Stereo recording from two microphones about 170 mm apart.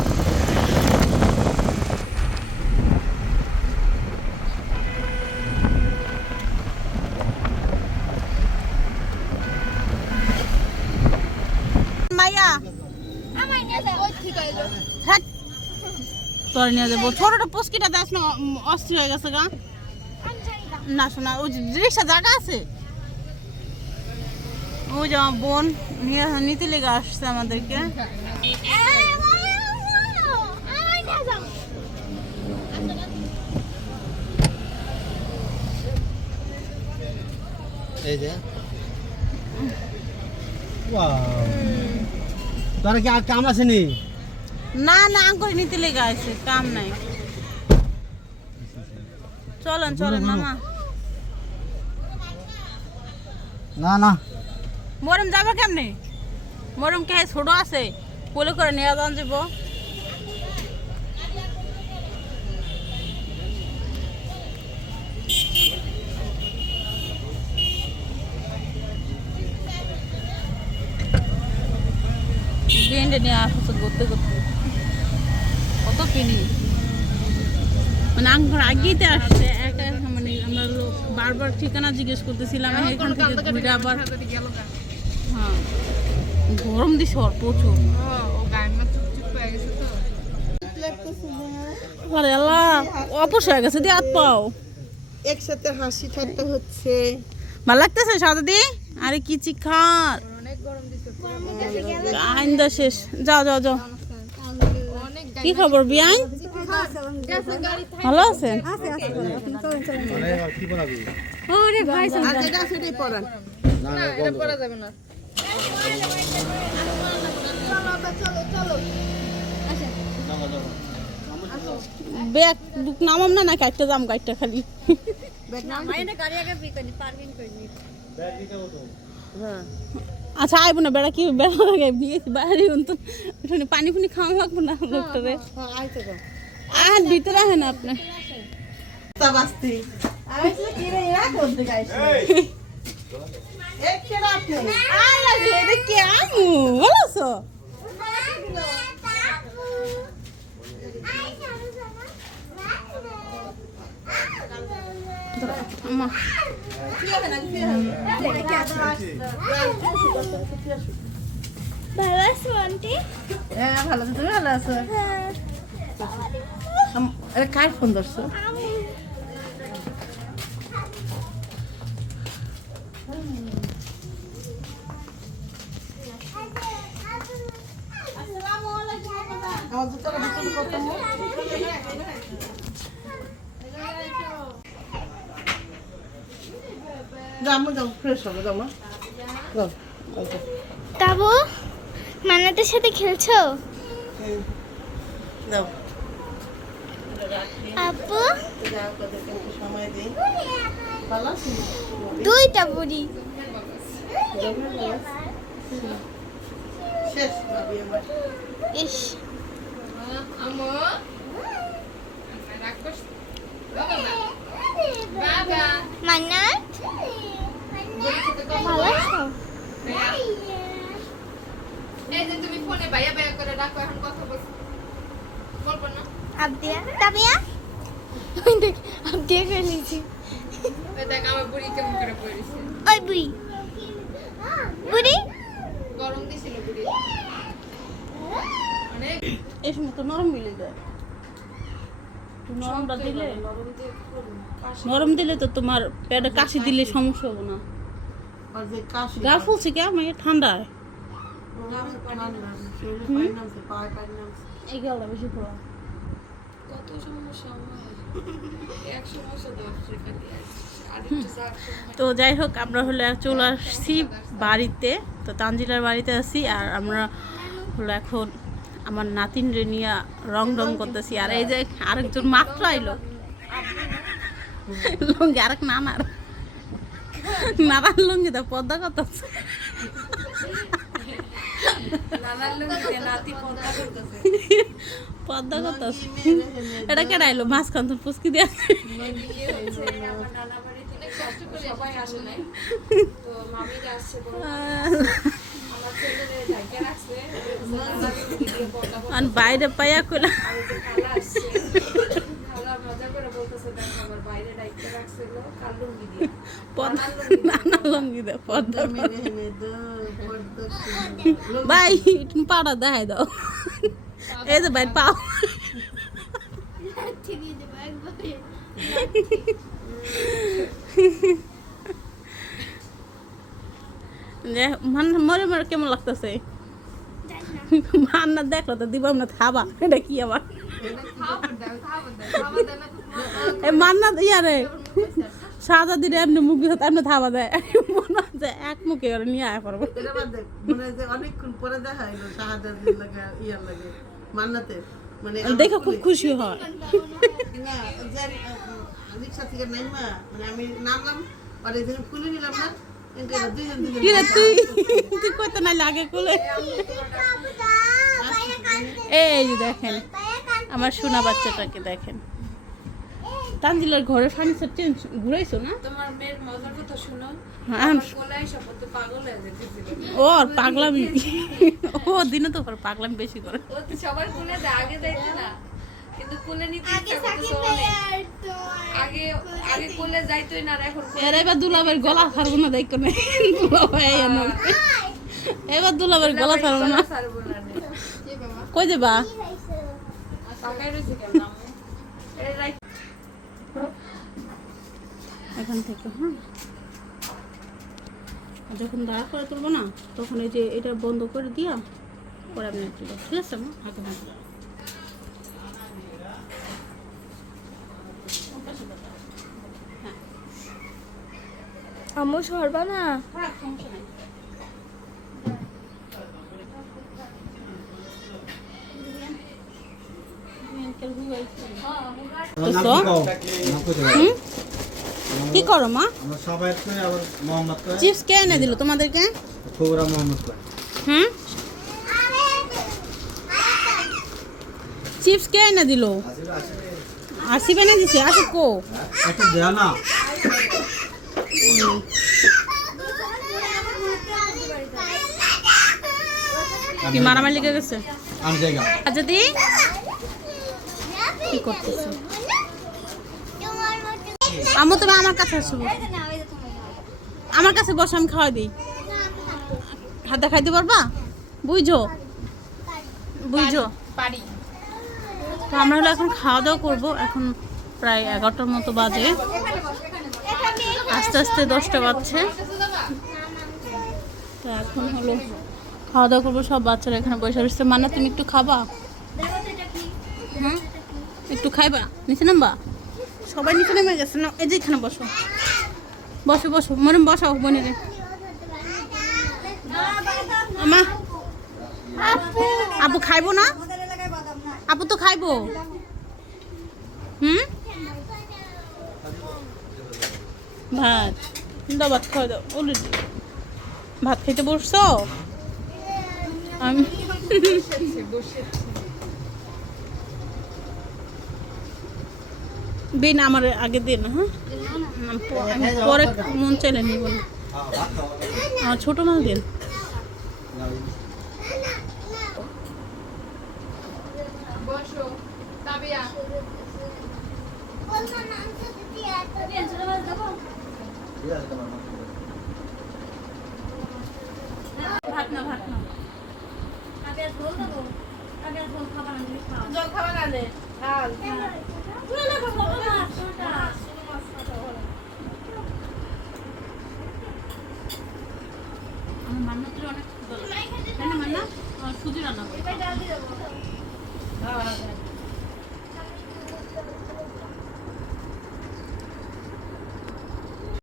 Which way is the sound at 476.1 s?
50° right (ahead or behind).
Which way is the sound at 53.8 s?
25° left (ahead or behind).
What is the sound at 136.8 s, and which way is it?
A woman's voice, 60° right (ahead or behind).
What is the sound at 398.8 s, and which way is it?
A woman's voice, 50° right (ahead or behind).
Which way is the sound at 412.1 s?
10° left (ahead or behind).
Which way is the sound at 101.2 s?
60° left (ahead or behind).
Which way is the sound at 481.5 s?
60° right (ahead or behind).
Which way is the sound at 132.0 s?
70° right (ahead or behind).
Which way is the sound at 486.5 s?
75° right (ahead or behind).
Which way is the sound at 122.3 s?
25° right (ahead or behind).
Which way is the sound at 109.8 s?
70° left (ahead or behind).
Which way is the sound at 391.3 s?
10° right (ahead or behind).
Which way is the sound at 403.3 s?
35° right (ahead or behind).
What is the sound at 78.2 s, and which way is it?
Speech, 20° right (ahead or behind).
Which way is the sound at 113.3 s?
65° left (ahead or behind).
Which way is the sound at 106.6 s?
20° left (ahead or behind).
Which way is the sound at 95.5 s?
15° right (ahead or behind).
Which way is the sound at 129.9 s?
30° right (ahead or behind).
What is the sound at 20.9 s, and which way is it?
Speech, 15° right (ahead or behind).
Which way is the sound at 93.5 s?
25° right (ahead or behind).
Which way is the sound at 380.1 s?
50° right (ahead or behind).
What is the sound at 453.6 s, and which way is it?
Child singing, 5° right (ahead or behind).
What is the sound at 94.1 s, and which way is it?
A woman's voice, 45° right (ahead or behind).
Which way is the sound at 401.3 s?
35° right (ahead or behind).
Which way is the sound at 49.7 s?
10° right (ahead or behind).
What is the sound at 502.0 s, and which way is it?
Speech, 20° right (ahead or behind).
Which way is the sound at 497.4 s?
25° right (ahead or behind).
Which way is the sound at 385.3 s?
55° right (ahead or behind).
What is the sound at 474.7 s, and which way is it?
Speech, 40° right (ahead or behind).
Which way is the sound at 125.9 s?
90° right.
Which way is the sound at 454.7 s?
15° right (ahead or behind).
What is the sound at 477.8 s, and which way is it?
A woman's voice, 45° right (ahead or behind).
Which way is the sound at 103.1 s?
15° right (ahead or behind).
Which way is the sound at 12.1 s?
15° right (ahead or behind).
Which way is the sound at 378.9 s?
50° right (ahead or behind).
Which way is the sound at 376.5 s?
50° right (ahead or behind).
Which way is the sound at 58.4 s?
10° right (ahead or behind).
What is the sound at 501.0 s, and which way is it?
Speech, 40° right (ahead or behind).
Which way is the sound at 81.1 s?
20° right (ahead or behind).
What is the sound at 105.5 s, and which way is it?
Speech, 45° right (ahead or behind).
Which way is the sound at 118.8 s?
35° left (ahead or behind).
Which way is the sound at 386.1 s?
40° right (ahead or behind).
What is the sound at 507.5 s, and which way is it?
Speech, 30° right (ahead or behind).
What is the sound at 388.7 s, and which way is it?
A woman's voice, 30° right (ahead or behind).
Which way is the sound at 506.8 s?
15° right (ahead or behind).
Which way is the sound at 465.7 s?
10° right (ahead or behind).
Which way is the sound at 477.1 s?
25° right (ahead or behind).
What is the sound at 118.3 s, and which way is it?
Speech, 60° left (ahead or behind).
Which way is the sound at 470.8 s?
Centre (ahead or behind).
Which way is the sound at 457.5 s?
30° right (ahead or behind).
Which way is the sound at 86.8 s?
5° right (ahead or behind).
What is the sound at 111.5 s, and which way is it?
Speech, 55° left (ahead or behind).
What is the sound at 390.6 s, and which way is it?
A woman's voice, 35° left (ahead or behind).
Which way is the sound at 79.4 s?
15° right (ahead or behind).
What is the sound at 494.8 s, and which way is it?
A woman's voice, 20° right (ahead or behind).